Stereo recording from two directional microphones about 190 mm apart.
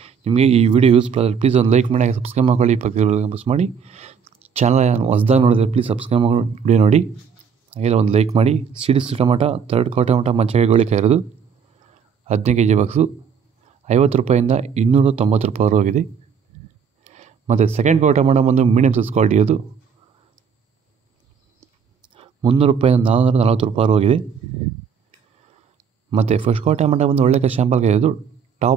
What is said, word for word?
ನಿಮಗೆ ಈ video useful ಆದರೆ ಪ್ಲೀಸ್ ಒಂದು ಲೈಕ್ ಮಾಡಿ, ಸಬ್ಸ್ಕ್ರೈಬ್ ಮಾಡ್ಕೊಳ್ಳಿ, ಪಕ್ಕದಲ್ಲಿ ಪ್ರೆಸ್ ಮಾಡಿ. ಚಾನಲ್ ಹೊಸದಾಗಿ ನೋಡಿದರೆ ಪ್ಲೀಸ್ ಸಬ್ಸ್ಕ್ರೈಬ್ ಮಾಡಿ ವಿಡಿಯೋ ನೋಡಿ, ಹಾಗೆಲ್ಲ ಒಂದು ಲೈಕ್ ಮಾಡಿ. ಸೀಡ್ಸ್ ಟೊಮೆಟೊ ತರ್ಡ್ ಕೋ ಟೊಮೆಟೊ ಮಚ್ಚಗೆ ಗೋಳಿಕಾಯಿ ಇರೋದು ಹದಿನೈದು ಕೆ ಜಿ ಬಾಕ್ಸು ಐವತ್ತು ರೂಪಾಯಿಂದ ಇನ್ನೂರ ತೊಂಬತ್ತು ರೂಪಾಯಿವರೆಗೂ ಹೋಗಿದೆ. ಮತ್ತು ಸೆಕೆಂಡ್ ಕೋ ಟೊಮೆಟೊ ಬಂದು ಮೀಡಿಯಮ್ ಸೈಜ್ ಕ್ವಾಲಿಟಿ ಇರೋದು ಮುನ್ನೂರು ರೂಪಾಯಿಂದ ನಾನ್ನೂರ ನಲ್ವತ್ತು ರೂಪಾಯಿವರೆಗೂ ಹೋಗಿದೆ. ಮತ್ತು ಫಸ್ಟ್ ಕೋ ಟೊಮೆಟೊ ಬಂದು ಒಳ್ಳೆ ಶಾಂಪಲ್ಗೆ ಇರೋದು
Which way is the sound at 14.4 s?
35° right (ahead or behind).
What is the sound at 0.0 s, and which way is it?
Speech, 35° right (ahead or behind).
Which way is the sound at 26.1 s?
35° right (ahead or behind).